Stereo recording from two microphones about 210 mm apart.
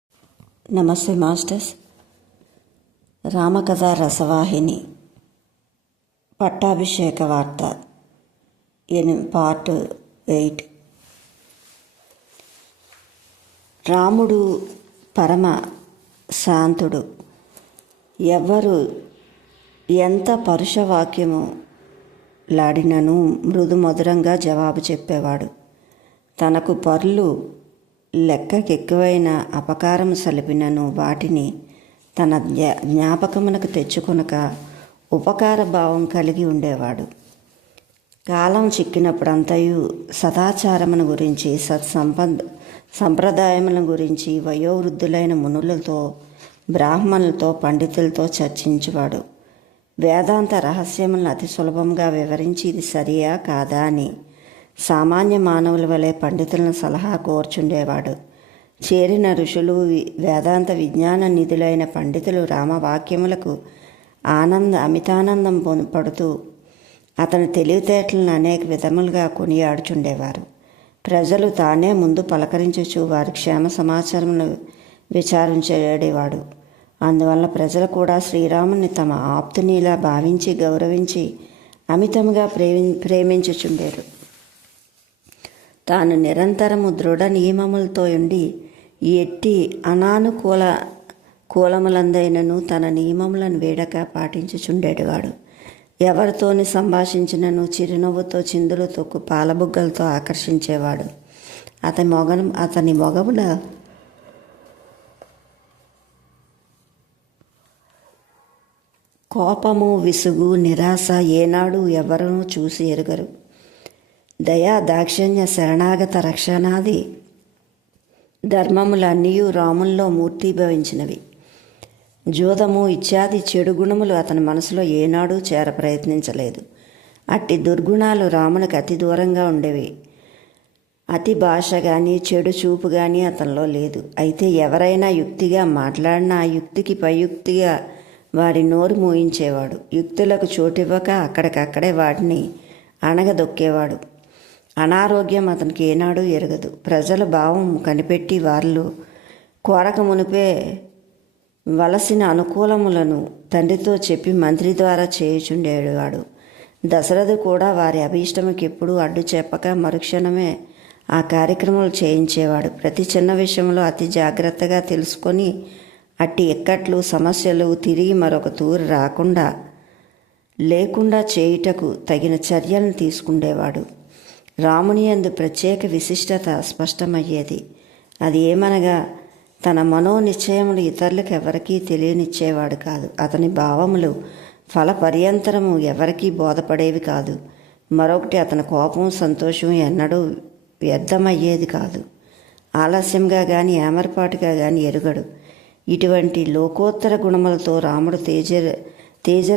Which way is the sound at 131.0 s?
45° right (ahead or behind).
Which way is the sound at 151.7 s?
50° right (ahead or behind).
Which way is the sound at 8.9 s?
25° right (ahead or behind).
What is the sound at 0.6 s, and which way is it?
A woman's voice, 25° right (ahead or behind).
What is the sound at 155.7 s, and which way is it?
Speech, 45° right (ahead or behind).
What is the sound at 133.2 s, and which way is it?
A woman's voice, 45° right (ahead or behind).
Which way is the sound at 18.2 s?
45° right (ahead or behind).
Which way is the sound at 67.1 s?
45° right (ahead or behind).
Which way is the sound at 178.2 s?
50° right (ahead or behind).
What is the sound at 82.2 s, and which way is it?
Speech, 55° right (ahead or behind).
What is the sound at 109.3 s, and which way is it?
A woman's voice, 45° right (ahead or behind).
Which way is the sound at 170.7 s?
45° right (ahead or behind).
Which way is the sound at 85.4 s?
45° right (ahead or behind).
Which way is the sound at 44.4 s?
45° right (ahead or behind).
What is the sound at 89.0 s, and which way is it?
A woman's voice, 45° right (ahead or behind).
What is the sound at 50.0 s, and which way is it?
A woman's voice, 45° right (ahead or behind).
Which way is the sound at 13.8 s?
35° right (ahead or behind).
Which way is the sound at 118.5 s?
45° right (ahead or behind).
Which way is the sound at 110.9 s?
40° right (ahead or behind).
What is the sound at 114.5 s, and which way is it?
Speech, 45° right (ahead or behind).